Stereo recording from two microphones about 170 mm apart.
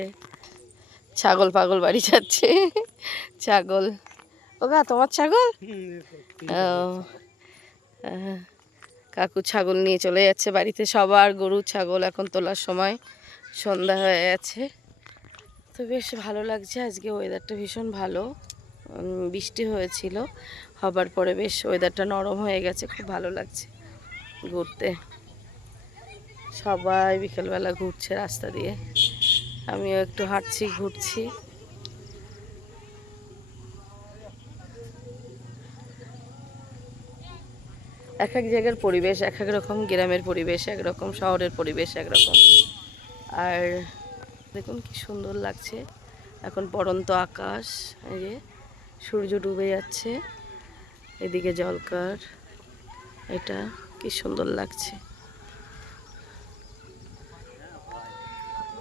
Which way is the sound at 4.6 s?
15° left (ahead or behind).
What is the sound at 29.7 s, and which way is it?
Speech, centre (ahead or behind).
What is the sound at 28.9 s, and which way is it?
Vehicle, 80° right.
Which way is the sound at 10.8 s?
Centre (ahead or behind).